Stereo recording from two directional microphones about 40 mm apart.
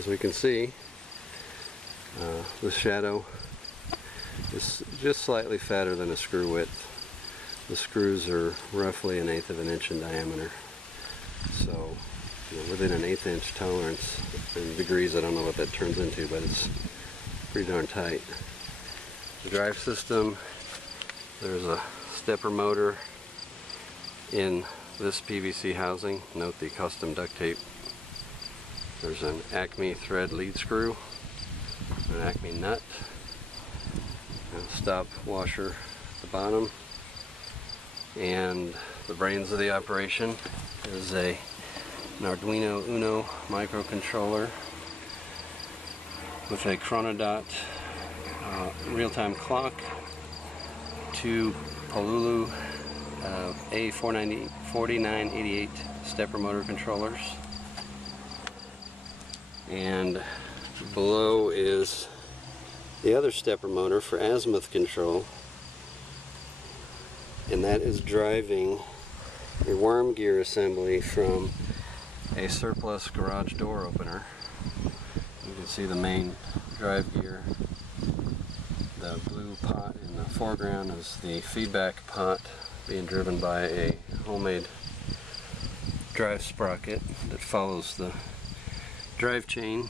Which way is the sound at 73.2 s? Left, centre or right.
Centre.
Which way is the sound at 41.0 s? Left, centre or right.
Centre.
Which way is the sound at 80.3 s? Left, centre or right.
Centre.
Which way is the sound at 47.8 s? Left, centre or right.
Centre.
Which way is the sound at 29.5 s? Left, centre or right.
Centre.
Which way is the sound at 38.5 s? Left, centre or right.
Centre.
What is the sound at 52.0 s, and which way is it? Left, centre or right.
Speech, centre.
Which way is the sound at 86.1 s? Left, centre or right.
Centre.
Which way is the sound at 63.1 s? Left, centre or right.
Centre.